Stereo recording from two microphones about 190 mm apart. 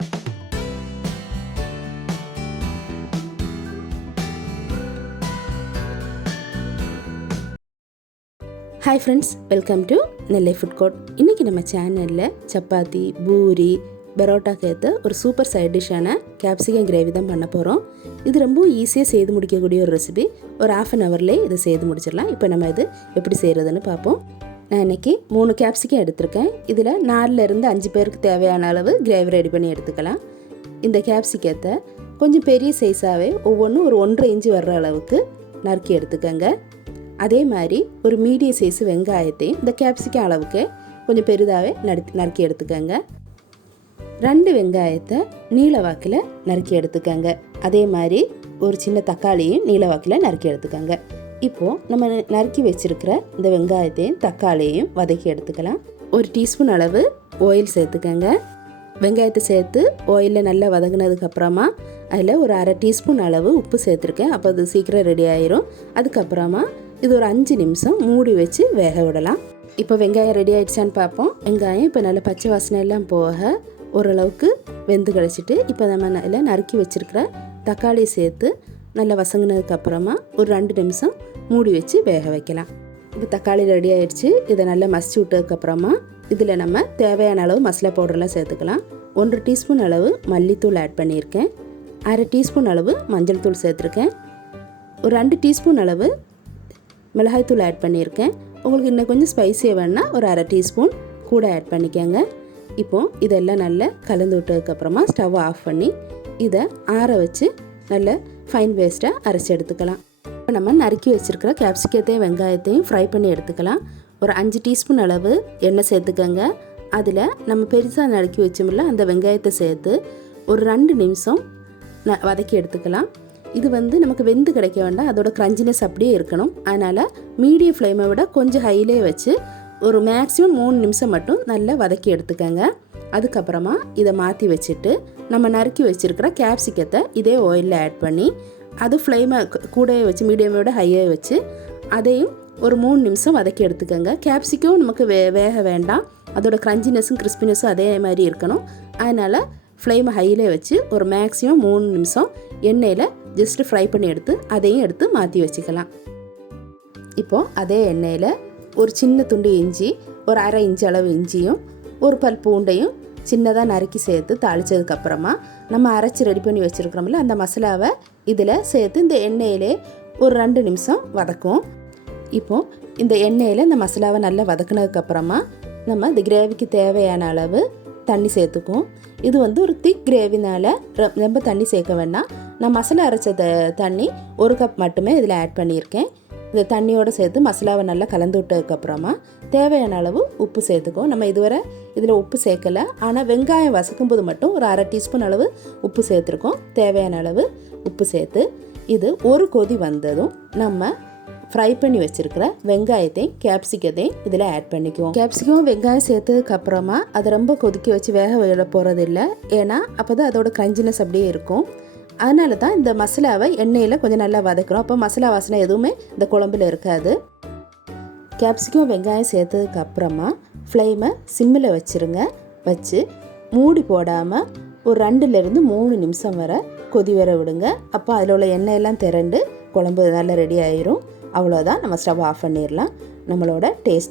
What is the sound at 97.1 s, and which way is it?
A woman's voice, 55° right (ahead or behind).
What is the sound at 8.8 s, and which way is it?
Speech, 60° right (ahead or behind).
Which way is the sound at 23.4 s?
55° right (ahead or behind).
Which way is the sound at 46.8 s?
45° right (ahead or behind).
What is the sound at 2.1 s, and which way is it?
Music, centre (ahead or behind).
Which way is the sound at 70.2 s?
50° right (ahead or behind).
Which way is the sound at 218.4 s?
35° right (ahead or behind).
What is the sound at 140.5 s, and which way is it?
Speech, 55° right (ahead or behind).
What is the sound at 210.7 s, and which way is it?
A woman's voice, 50° right (ahead or behind).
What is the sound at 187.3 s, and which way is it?
A woman's voice, 40° right (ahead or behind).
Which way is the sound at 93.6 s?
50° right (ahead or behind).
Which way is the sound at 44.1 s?
50° right (ahead or behind).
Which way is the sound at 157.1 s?
45° right (ahead or behind).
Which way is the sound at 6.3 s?
Centre (ahead or behind).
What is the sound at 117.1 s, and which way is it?
A woman's voice, 60° right (ahead or behind).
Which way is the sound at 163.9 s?
45° right (ahead or behind).